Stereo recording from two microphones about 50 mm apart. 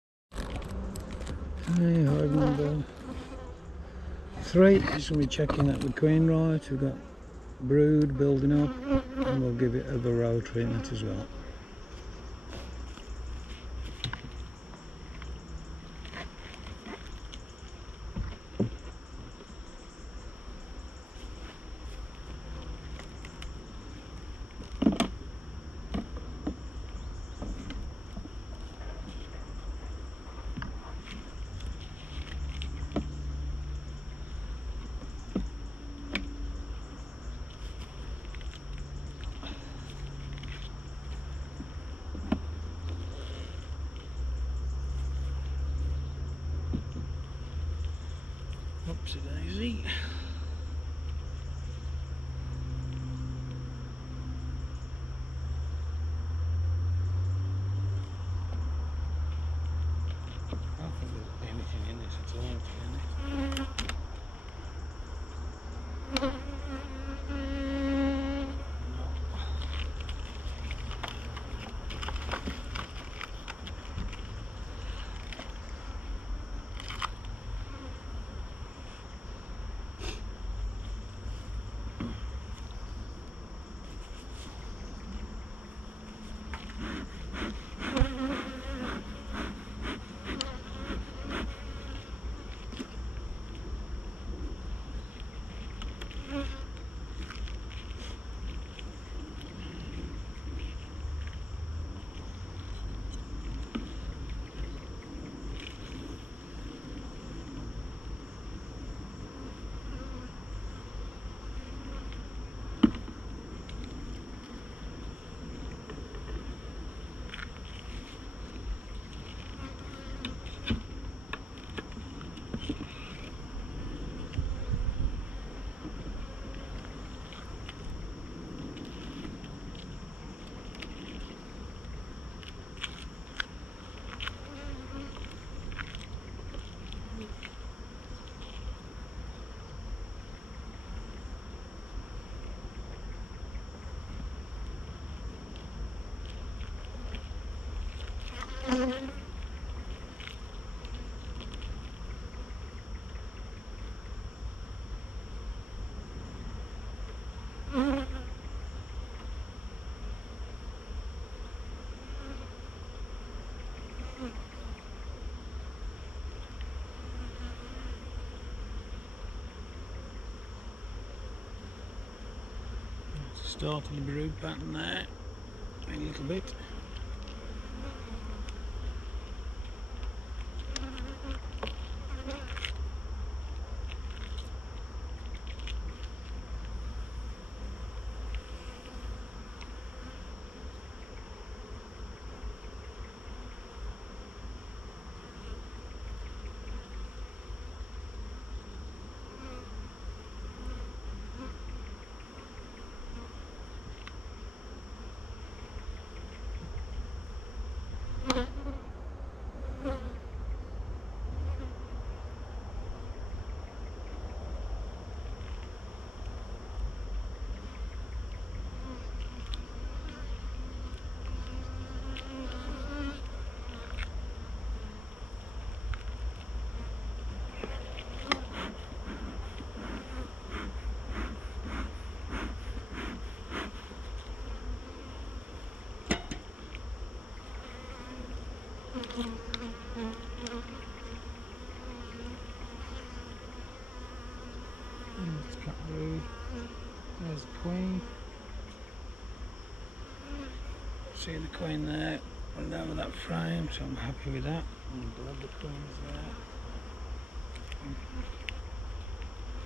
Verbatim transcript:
Okay, hive number three, just going to be checking that the queen right. We've got brood building up, and we'll give it a varroa treatment as well. Oopsie daisy. I don't think there's anything in this at all, to be honest. Start of the brood pattern there, a little bit. There's cat brood. There's the queen. See the queen there, and over that frame, so I'm happy with that. I'm glad the queen's there.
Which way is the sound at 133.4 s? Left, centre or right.
Right.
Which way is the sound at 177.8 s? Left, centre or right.
Right.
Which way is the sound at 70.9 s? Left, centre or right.
Right.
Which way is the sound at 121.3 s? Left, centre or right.
Right.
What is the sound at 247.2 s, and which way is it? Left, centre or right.
Speech, right.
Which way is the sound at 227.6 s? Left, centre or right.
Right.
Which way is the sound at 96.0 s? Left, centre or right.
Right.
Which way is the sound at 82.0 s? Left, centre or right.
Right.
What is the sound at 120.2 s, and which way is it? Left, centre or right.
Insect, right.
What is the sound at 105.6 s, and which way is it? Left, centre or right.
Boat, right.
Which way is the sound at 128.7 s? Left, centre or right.
Right.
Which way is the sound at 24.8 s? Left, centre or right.
Right.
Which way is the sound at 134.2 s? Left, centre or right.
Right.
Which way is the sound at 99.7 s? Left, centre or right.
Right.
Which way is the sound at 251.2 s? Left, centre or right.
Right.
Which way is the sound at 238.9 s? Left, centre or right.
Right.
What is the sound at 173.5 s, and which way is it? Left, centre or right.
Speech, right.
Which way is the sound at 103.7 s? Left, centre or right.
Right.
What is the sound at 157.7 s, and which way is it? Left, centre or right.
Insect, right.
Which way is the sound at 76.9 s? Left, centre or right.
Right.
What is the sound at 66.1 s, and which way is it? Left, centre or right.
Insect, right.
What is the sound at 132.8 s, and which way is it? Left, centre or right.
Biting, right.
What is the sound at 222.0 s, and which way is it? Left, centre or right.
Insect, right.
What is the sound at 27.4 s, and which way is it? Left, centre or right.
Vehicle, right.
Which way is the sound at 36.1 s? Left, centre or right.
Right.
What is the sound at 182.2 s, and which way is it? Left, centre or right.
Insect, right.